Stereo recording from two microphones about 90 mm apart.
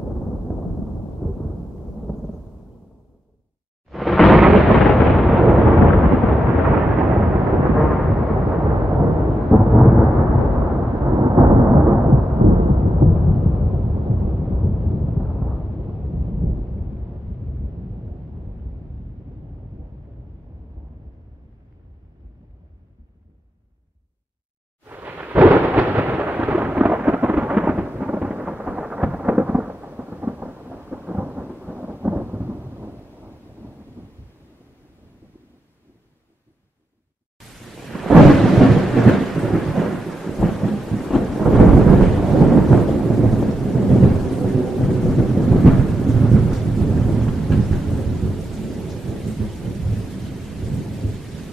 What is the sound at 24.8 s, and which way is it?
Thunder, 20° right (ahead or behind).